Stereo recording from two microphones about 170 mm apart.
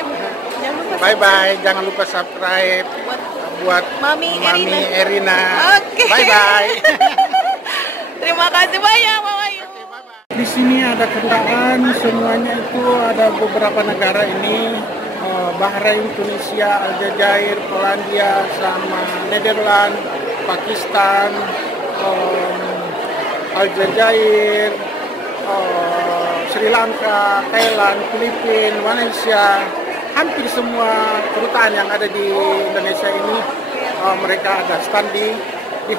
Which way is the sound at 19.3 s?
20° left (ahead or behind).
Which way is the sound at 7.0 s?
10° left (ahead or behind).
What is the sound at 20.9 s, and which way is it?
Speech, 20° left (ahead or behind).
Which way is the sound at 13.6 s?
15° left (ahead or behind).